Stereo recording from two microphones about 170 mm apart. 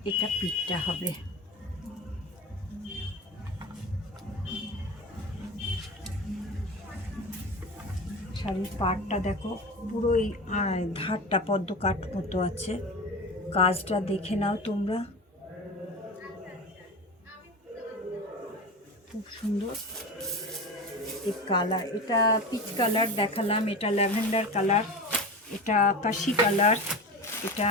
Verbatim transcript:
এটা পিঠটা হবে। শাড়ির পাড়টা দেখো পুরোই ধারটা পদ্ম কাঠ মতো আছে। কাজটা দেখে নাও তোমরা, খুব সুন্দর। এই কালার, এটা পিচ কালার দেখালাম, এটা ল্যাভেন্ডার কালার, এটা আকাশি কালার, এটা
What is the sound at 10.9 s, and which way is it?
A woman's voice, 30° left (ahead or behind).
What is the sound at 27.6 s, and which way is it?
Speech, 40° left (ahead or behind).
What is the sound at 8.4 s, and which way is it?
A woman's voice, 35° left (ahead or behind).